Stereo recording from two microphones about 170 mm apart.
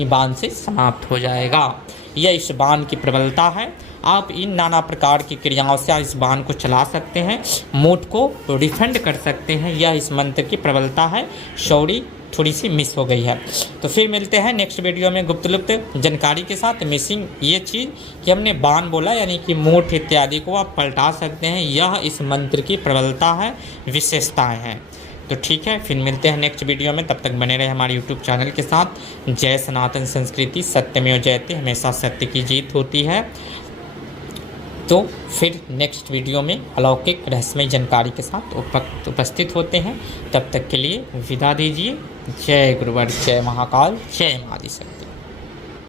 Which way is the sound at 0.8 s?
55° left (ahead or behind).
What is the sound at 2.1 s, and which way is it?
Speech, 35° left (ahead or behind).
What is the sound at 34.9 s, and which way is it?
Speech, 35° left (ahead or behind).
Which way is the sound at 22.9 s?
40° left (ahead or behind).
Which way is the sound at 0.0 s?
35° left (ahead or behind).